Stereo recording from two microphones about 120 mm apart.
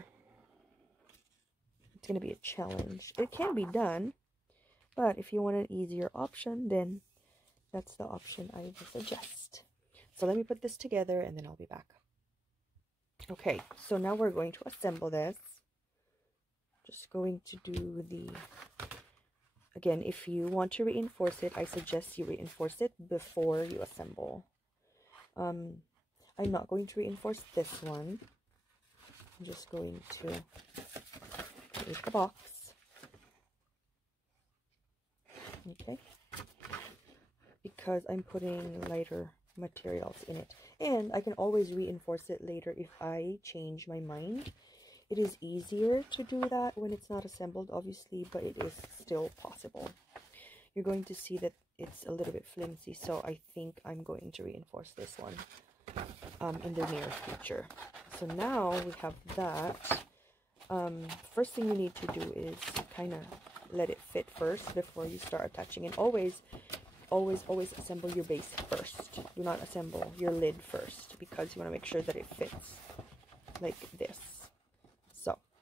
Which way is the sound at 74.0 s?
10° left (ahead or behind).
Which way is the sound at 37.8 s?
15° left (ahead or behind).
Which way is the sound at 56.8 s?
5° left (ahead or behind).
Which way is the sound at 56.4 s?
10° right (ahead or behind).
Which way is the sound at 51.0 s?
15° left (ahead or behind).